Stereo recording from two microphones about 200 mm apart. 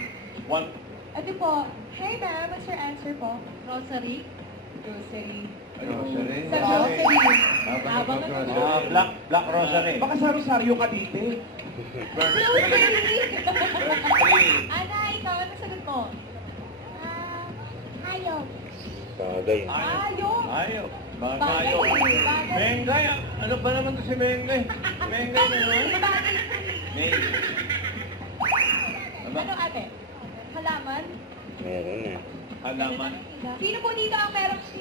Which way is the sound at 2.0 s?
20° right (ahead or behind).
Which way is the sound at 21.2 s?
20° right (ahead or behind).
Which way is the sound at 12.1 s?
20° right (ahead or behind).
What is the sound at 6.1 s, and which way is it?
Speech, 20° right (ahead or behind).